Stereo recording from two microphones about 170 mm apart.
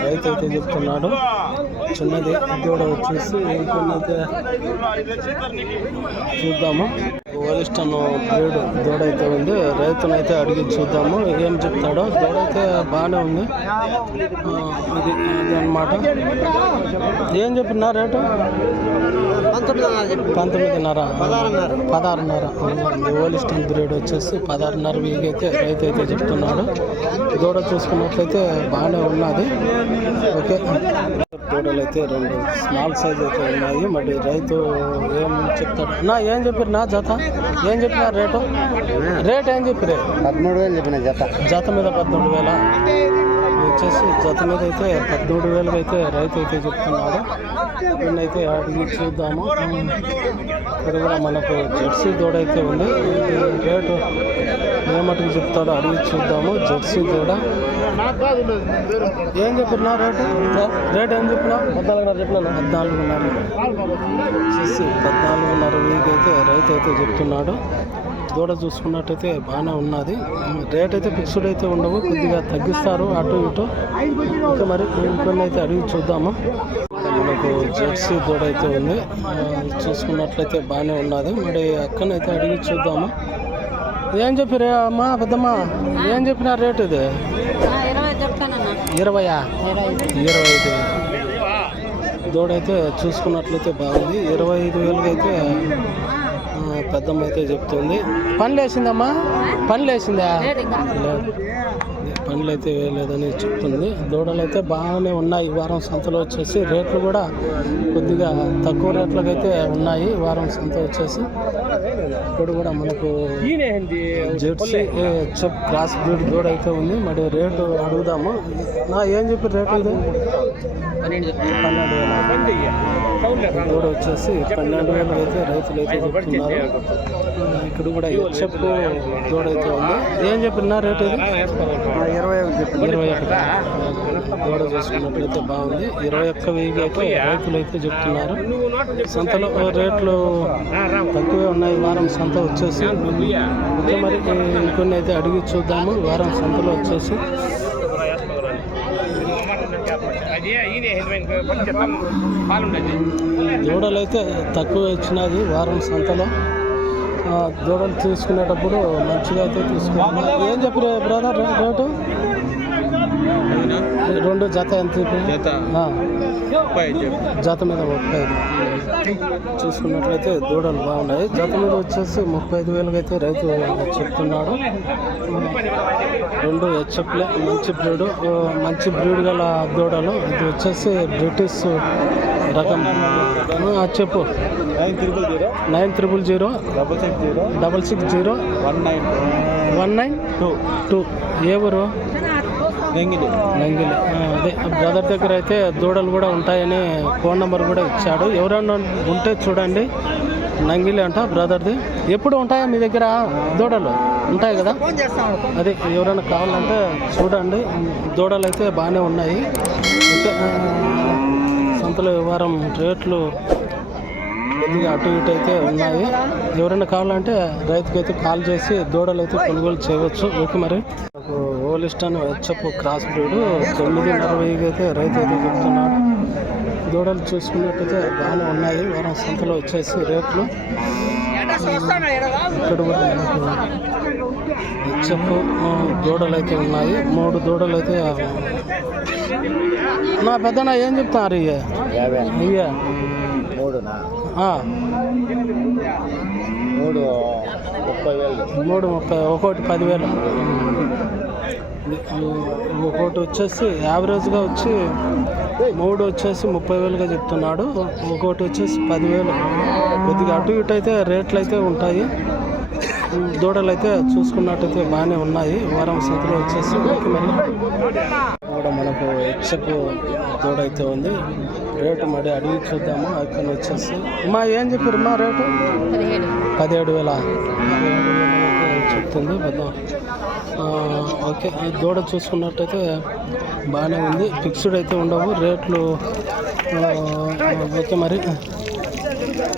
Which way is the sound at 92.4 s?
Centre (ahead or behind).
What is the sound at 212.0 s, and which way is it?
Speech, 10° left (ahead or behind).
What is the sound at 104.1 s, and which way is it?
Speech, 15° left (ahead or behind).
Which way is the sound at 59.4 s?
45° left (ahead or behind).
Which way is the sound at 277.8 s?
50° right (ahead or behind).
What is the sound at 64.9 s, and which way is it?
Speech, 80° left.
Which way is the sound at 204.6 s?
45° right (ahead or behind).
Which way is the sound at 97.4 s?
Centre (ahead or behind).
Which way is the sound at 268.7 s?
20° left (ahead or behind).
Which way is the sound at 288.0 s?
15° left (ahead or behind).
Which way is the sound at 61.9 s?
55° left (ahead or behind).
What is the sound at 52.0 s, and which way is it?
Speech, 5° left (ahead or behind).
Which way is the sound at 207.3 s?
10° left (ahead or behind).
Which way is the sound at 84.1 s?
10° left (ahead or behind).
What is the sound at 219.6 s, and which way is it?
A man's voice, 5° left (ahead or behind).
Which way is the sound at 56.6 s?
20° left (ahead or behind).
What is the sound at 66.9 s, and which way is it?
Speech, 70° left (ahead or behind).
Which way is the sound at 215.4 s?
45° right (ahead or behind).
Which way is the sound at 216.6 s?
10° left (ahead or behind).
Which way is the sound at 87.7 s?
15° right (ahead or behind).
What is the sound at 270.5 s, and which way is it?
Speech, 15° left (ahead or behind).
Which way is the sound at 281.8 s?
10° left (ahead or behind).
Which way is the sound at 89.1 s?
5° right (ahead or behind).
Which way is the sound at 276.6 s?
20° left (ahead or behind).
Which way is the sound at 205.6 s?
10° left (ahead or behind).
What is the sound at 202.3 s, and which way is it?
A man's voice, 10° right (ahead or behind).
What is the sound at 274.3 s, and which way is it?
Speech, 10° left (ahead or behind).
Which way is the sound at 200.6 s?
5° left (ahead or behind).